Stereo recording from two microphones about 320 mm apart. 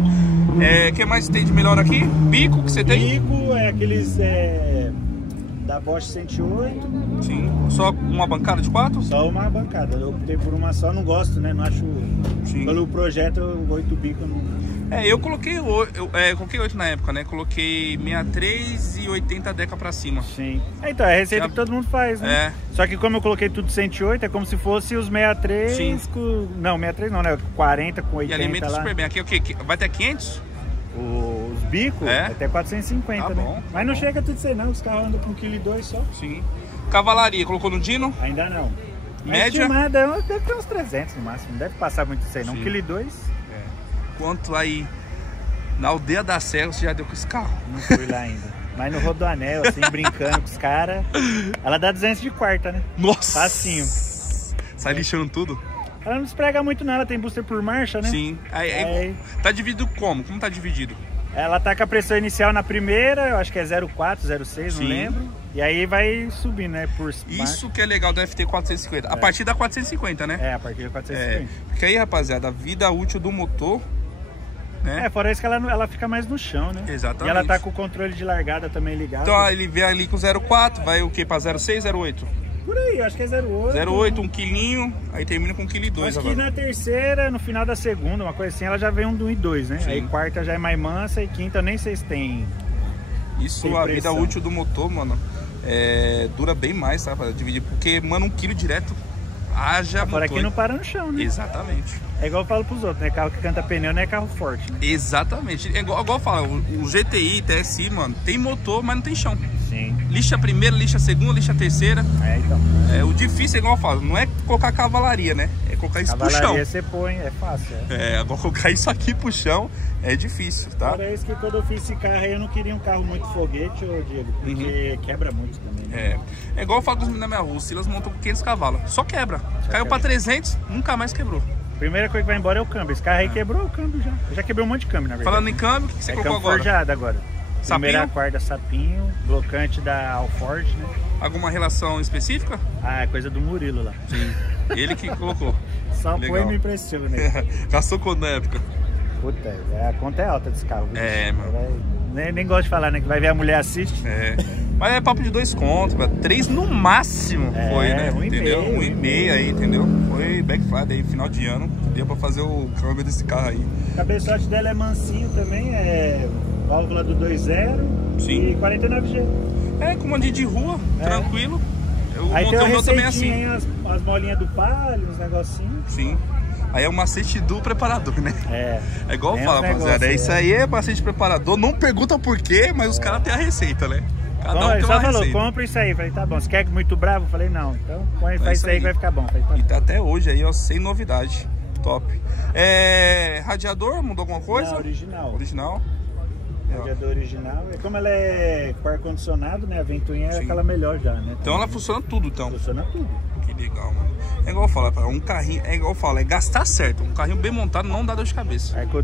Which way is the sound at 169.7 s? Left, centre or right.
Centre.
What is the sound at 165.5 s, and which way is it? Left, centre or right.
Speech, right.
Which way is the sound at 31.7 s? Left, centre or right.
Centre.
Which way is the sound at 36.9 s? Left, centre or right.
Centre.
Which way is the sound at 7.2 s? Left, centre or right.
Centre.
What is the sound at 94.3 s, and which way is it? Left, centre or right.
Speech, centre.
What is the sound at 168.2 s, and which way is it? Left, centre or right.
Speech, centre.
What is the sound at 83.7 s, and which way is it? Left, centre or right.
Speech, centre.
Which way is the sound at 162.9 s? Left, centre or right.
Centre.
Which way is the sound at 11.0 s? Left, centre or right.
Centre.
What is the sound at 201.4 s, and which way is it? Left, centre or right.
Speech, centre.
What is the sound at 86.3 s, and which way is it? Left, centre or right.
Speech, centre.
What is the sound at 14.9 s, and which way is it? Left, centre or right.
Speech, centre.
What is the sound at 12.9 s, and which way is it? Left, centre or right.
A man's voice, centre.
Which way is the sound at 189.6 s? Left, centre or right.
Centre.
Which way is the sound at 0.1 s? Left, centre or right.
Centre.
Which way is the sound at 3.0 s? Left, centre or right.
Centre.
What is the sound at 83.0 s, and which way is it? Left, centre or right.
Speech, centre.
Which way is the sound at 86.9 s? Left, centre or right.
Centre.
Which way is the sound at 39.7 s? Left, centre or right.
Centre.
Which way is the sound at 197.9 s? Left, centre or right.
Right.